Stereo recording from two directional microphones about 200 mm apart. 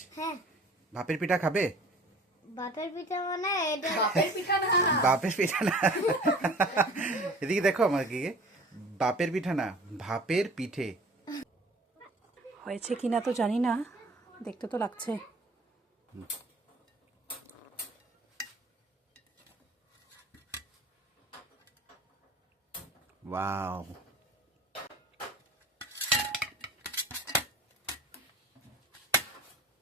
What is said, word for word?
হ্যাঁ বাপের পিঠা খাবে? বাপের পিঠা মানে এটা বাপের পিঠা না, বাপের পিঠা না। এদিকে দেখো আমাকে, বাপের পিঠা না, ভাপের পিঠে। হয়েছে কিনা তো জানি না, দেখতে তো লাগছে। ওয়াও,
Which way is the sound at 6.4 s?
10° right (ahead or behind).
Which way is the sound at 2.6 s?
15° left (ahead or behind).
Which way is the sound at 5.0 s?
5° right (ahead or behind).